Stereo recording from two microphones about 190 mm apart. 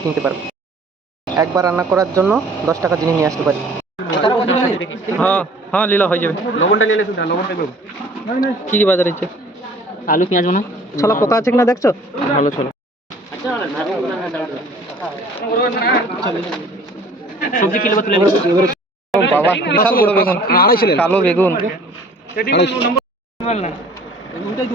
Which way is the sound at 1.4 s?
15° right (ahead or behind).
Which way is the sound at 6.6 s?
90° left.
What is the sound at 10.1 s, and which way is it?
Speech, 45° left (ahead or behind).